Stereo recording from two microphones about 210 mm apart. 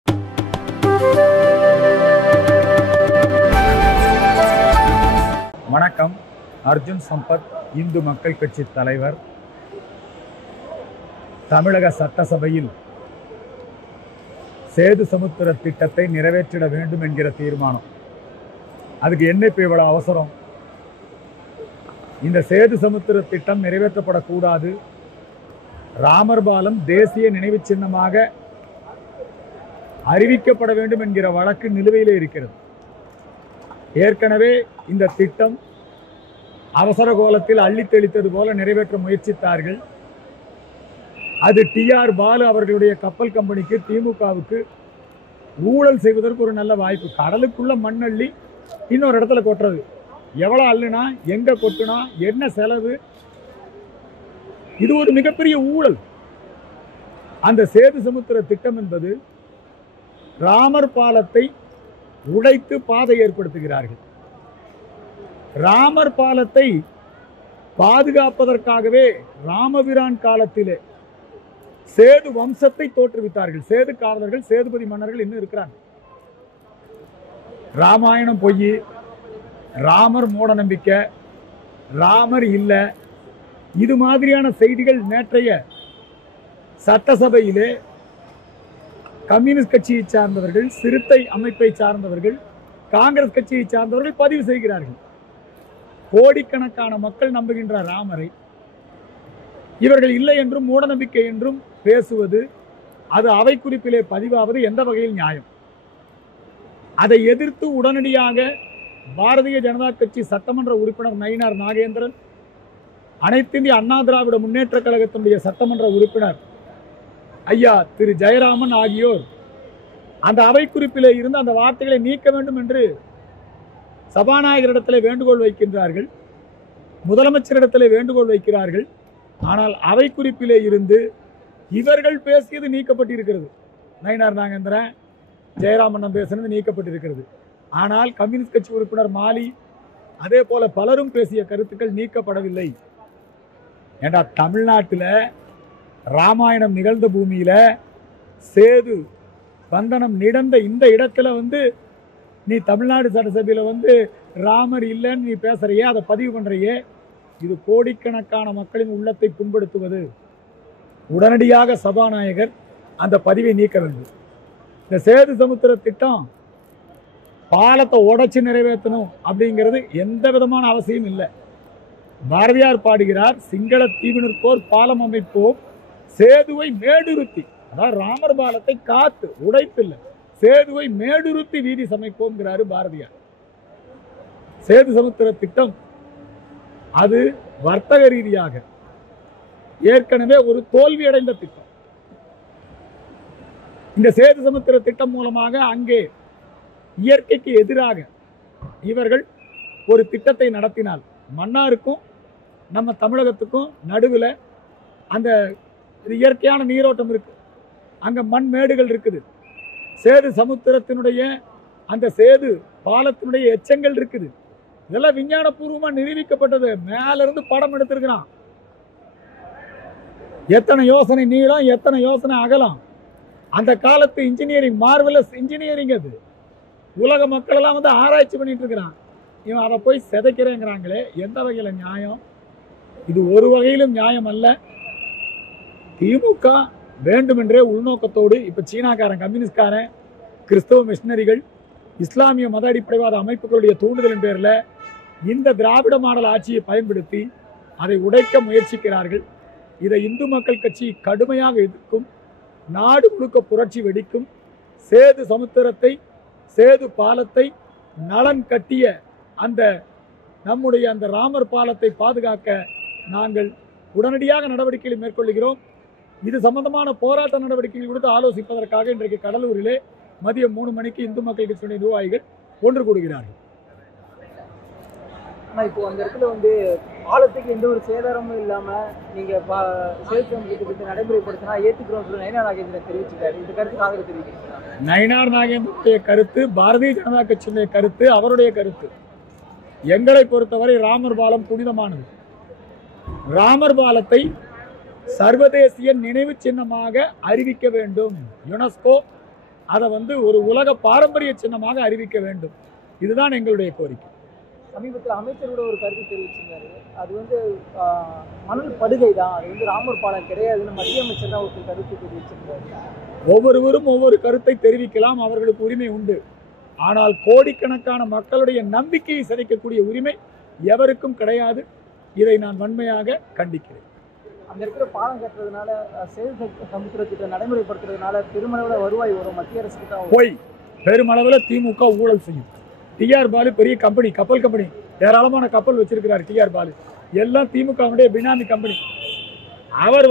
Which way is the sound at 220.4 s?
55° left (ahead or behind).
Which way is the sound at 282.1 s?
10° left (ahead or behind).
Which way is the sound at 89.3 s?
50° left (ahead or behind).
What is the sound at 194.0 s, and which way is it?
A man's voice, 55° left (ahead or behind).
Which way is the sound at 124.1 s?
55° left (ahead or behind).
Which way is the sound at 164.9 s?
55° left (ahead or behind).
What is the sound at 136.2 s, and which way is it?
A man's voice, 65° left (ahead or behind).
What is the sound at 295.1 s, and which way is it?
A man's voice, 55° left (ahead or behind).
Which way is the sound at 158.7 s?
50° left (ahead or behind).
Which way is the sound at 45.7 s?
45° left (ahead or behind).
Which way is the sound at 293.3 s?
55° left (ahead or behind).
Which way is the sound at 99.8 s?
55° left (ahead or behind).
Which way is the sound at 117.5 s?
55° left (ahead or behind).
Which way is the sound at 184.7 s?
55° left (ahead or behind).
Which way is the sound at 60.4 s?
50° left (ahead or behind).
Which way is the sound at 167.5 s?
50° left (ahead or behind).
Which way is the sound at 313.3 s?
55° left (ahead or behind).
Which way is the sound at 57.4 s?
45° left (ahead or behind).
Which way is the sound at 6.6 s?
55° left (ahead or behind).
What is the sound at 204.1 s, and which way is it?
A man's voice, 50° left (ahead or behind).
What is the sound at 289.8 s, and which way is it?
A man's voice, 55° left (ahead or behind).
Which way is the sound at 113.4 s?
55° left (ahead or behind).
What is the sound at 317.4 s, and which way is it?
A man's voice, 60° left (ahead or behind).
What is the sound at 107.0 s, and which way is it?
A man's voice, 50° left (ahead or behind).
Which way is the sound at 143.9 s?
55° left (ahead or behind).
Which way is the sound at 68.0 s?
50° left (ahead or behind).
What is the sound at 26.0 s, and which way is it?
A man's voice, 50° left (ahead or behind).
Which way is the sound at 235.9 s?
45° left (ahead or behind).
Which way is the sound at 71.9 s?
45° left (ahead or behind).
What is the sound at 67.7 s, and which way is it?
A man's voice, 50° left (ahead or behind).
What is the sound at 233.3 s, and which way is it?
A man's voice, 50° left (ahead or behind).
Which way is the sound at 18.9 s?
55° left (ahead or behind).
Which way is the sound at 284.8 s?
55° left (ahead or behind).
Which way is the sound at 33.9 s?
55° left (ahead or behind).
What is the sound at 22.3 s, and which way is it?
Speech, 50° left (ahead or behind).